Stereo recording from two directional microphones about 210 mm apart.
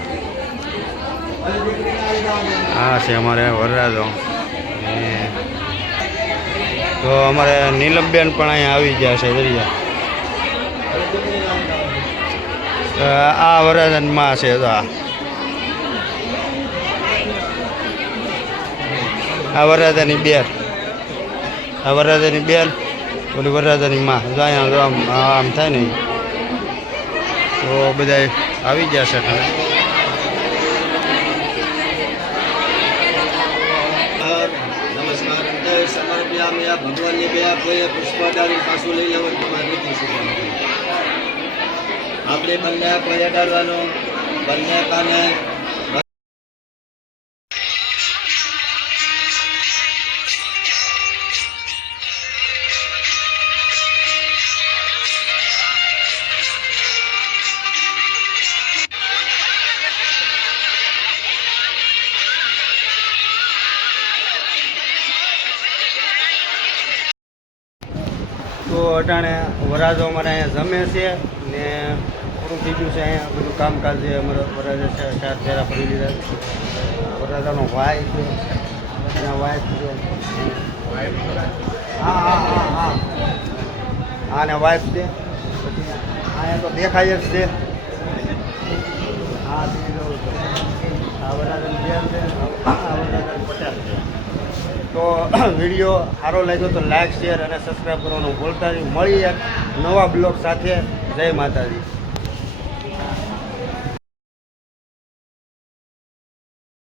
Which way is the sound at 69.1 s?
5° right (ahead or behind).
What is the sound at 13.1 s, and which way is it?
Speech, centre (ahead or behind).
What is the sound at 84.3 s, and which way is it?
A man's voice, centre (ahead or behind).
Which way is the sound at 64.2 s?
55° left (ahead or behind).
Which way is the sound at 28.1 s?
5° left (ahead or behind).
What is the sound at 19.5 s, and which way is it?
Speech, centre (ahead or behind).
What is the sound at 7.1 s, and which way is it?
Speech, 5° right (ahead or behind).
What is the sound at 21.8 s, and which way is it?
A man's voice, centre (ahead or behind).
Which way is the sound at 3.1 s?
10° left (ahead or behind).